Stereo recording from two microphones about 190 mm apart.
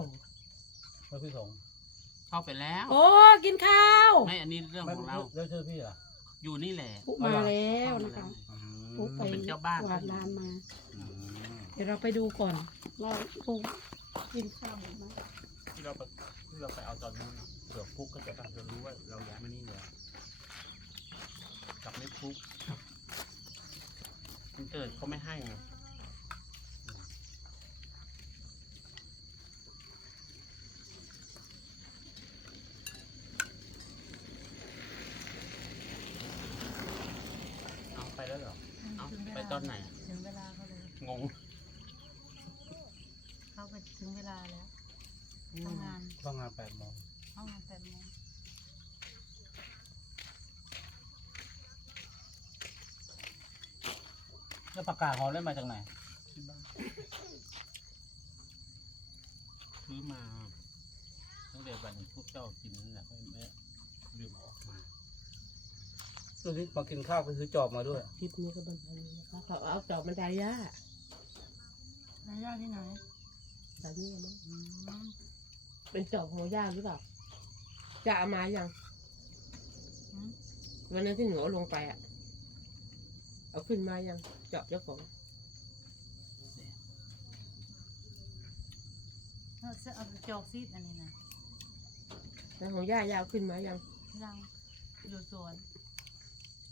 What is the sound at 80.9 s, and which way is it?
Speech, 60° right (ahead or behind).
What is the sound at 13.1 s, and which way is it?
Speech, 15° left (ahead or behind).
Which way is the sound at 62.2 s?
5° left (ahead or behind).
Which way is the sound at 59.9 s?
5° left (ahead or behind).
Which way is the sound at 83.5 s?
60° right (ahead or behind).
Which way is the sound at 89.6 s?
10° right (ahead or behind).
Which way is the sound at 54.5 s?
10° left (ahead or behind).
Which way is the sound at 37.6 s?
45° right (ahead or behind).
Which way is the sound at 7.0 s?
60° left (ahead or behind).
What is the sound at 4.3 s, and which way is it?
Speech, 5° left (ahead or behind).